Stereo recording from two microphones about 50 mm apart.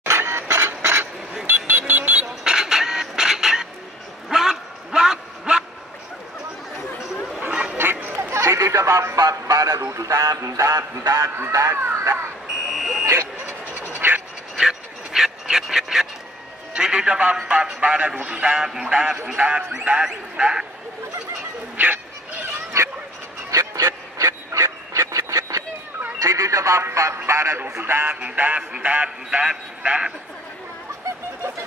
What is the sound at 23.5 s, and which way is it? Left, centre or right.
Honk, right.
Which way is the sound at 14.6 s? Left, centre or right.
Centre.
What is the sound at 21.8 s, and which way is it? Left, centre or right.
Fowl, right.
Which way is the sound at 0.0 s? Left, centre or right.
Right.